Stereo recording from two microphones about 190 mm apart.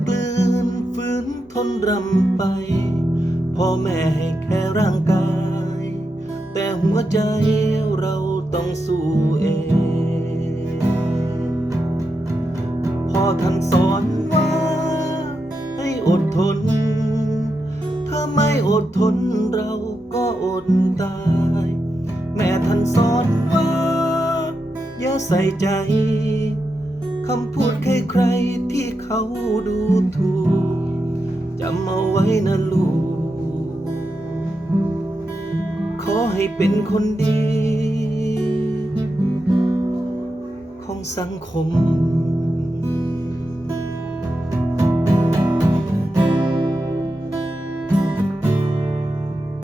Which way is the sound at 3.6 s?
20° left (ahead or behind).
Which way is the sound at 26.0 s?
65° left (ahead or behind).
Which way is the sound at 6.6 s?
15° left (ahead or behind).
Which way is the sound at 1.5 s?
20° left (ahead or behind).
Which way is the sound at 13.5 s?
20° left (ahead or behind).